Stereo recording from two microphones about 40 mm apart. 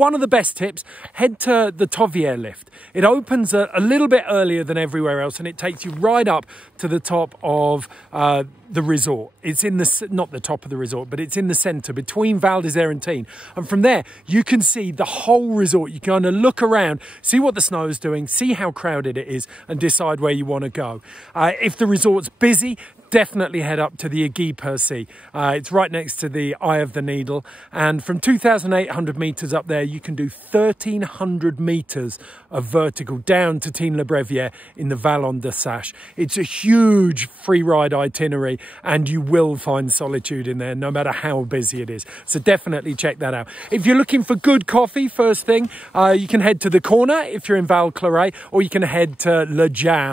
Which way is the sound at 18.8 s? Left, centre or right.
Centre.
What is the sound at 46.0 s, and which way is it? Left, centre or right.
Speech, centre.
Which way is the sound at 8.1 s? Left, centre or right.
Centre.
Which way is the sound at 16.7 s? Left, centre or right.
Centre.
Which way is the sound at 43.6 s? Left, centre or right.
Right.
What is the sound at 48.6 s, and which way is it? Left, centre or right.
Speech, right.